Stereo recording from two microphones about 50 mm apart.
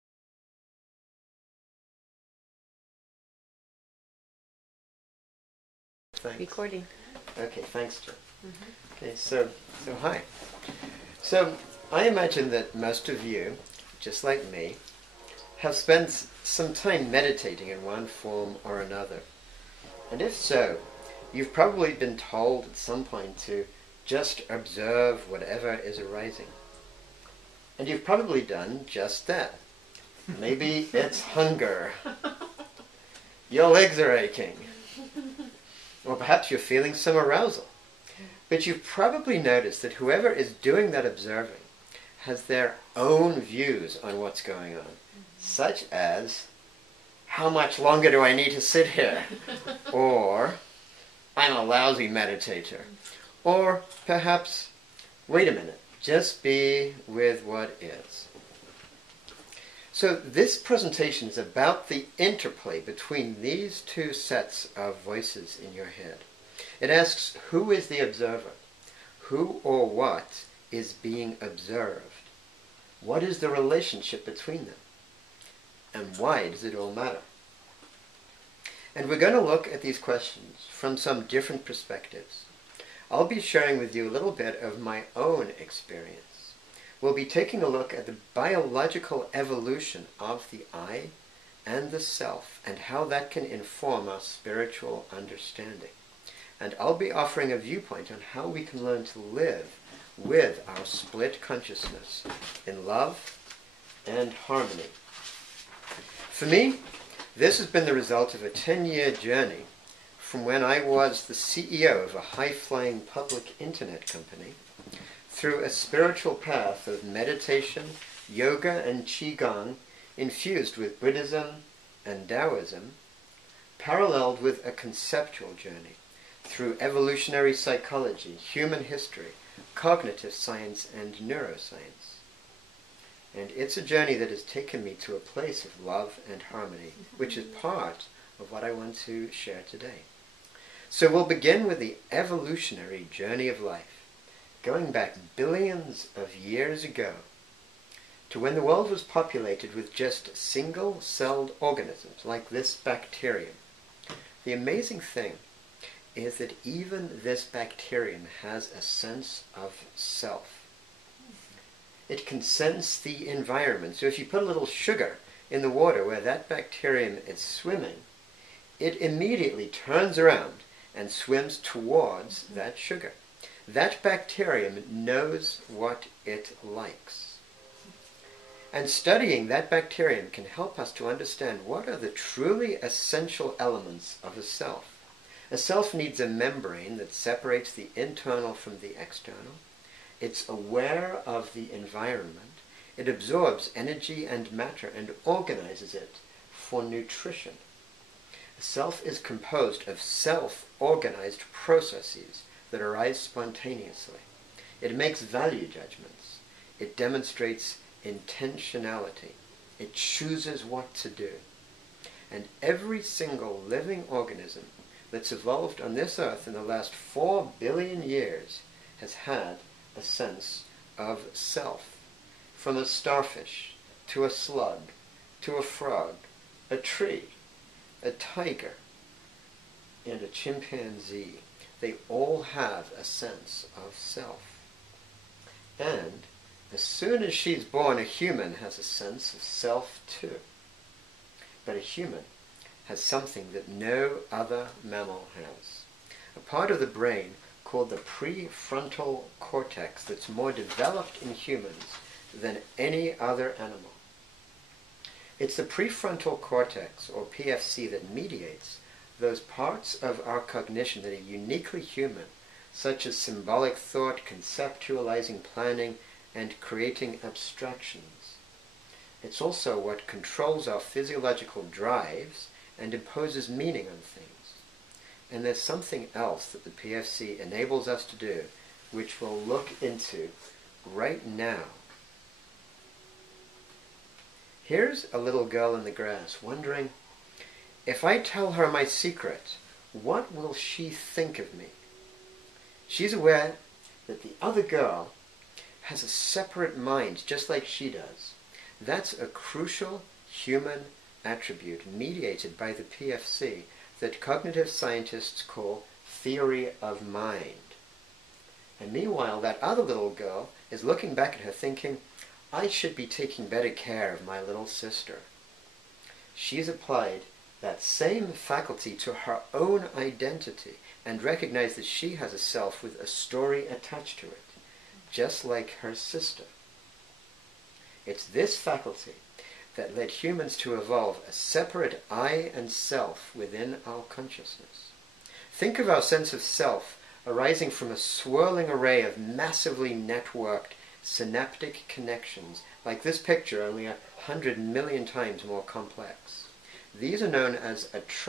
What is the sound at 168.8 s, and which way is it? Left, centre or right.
Speech, right.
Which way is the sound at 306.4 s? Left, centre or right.
Centre.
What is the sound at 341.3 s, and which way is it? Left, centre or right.
Speech, centre.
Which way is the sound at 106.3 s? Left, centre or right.
Centre.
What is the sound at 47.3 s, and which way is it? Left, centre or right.
Speech, centre.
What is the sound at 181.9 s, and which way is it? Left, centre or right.
Speech, right.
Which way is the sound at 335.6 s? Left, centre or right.
Centre.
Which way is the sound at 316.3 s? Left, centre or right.
Right.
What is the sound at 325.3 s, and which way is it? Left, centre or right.
Speech, centre.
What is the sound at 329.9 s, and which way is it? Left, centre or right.
Speech, right.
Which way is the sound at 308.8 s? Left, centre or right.
Centre.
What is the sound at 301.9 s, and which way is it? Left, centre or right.
Speech, right.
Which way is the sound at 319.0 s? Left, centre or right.
Centre.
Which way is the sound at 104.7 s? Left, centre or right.
Centre.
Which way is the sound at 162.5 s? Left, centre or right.
Centre.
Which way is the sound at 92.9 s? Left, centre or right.
Centre.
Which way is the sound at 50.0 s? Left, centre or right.
Centre.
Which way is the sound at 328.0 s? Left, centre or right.
Right.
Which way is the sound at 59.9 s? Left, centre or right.
Right.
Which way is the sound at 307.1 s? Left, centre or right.
Centre.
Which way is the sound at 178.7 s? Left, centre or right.
Right.